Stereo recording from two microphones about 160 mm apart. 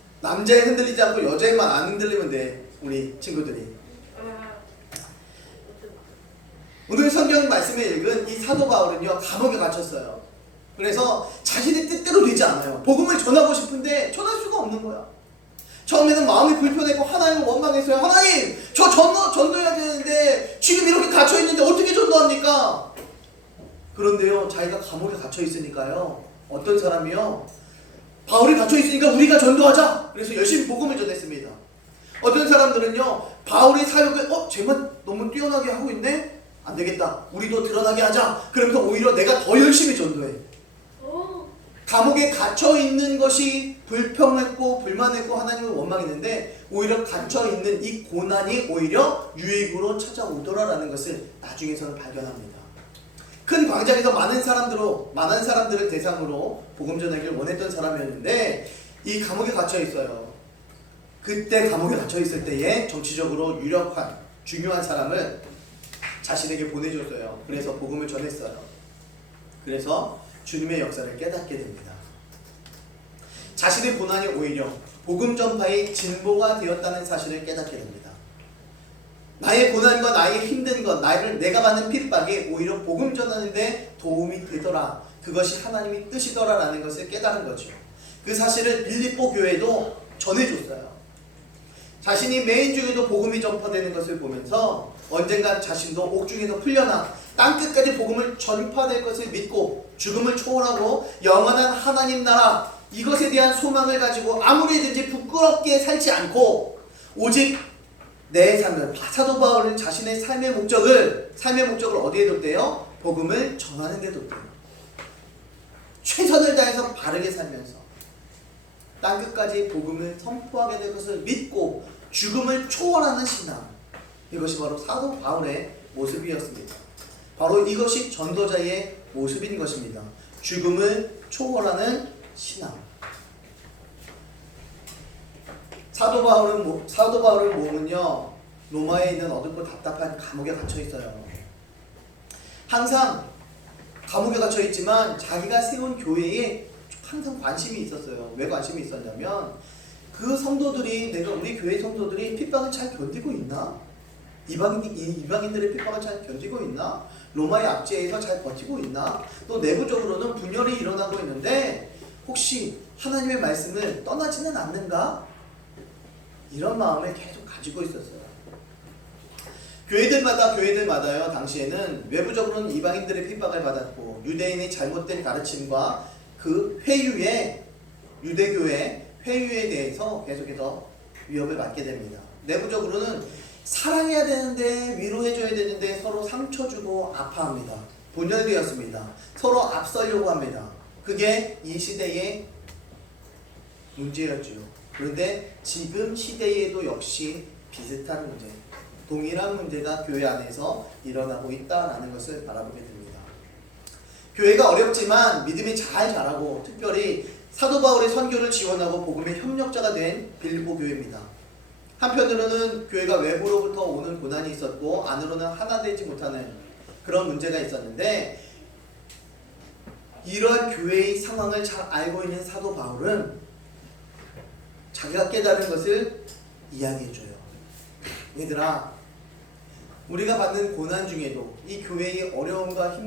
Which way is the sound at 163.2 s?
45° right (ahead or behind).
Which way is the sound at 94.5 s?
45° right (ahead or behind).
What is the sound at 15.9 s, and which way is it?
A man's voice, 45° right (ahead or behind).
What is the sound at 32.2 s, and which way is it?
A man's voice, 45° right (ahead or behind).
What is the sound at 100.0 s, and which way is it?
A man's voice, 45° right (ahead or behind).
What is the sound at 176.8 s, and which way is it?
Speech, 45° right (ahead or behind).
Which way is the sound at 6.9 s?
45° right (ahead or behind).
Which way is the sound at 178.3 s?
45° right (ahead or behind).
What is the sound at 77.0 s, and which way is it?
Speech, 45° right (ahead or behind).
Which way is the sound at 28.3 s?
45° right (ahead or behind).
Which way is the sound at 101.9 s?
45° right (ahead or behind).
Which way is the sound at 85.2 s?
45° right (ahead or behind).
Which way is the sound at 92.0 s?
45° right (ahead or behind).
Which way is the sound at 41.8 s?
45° right (ahead or behind).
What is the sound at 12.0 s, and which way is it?
A man's voice, 45° right (ahead or behind).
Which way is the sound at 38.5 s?
45° right (ahead or behind).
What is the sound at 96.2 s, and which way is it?
A man's voice, 45° right (ahead or behind).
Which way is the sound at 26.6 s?
45° right (ahead or behind).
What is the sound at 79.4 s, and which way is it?
Speech, 45° right (ahead or behind).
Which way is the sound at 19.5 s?
45° right (ahead or behind).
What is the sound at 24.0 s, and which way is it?
A man's voice, 45° right (ahead or behind).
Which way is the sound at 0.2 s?
45° right (ahead or behind).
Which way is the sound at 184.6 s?
45° right (ahead or behind).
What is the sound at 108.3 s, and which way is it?
A man's voice, 45° right (ahead or behind).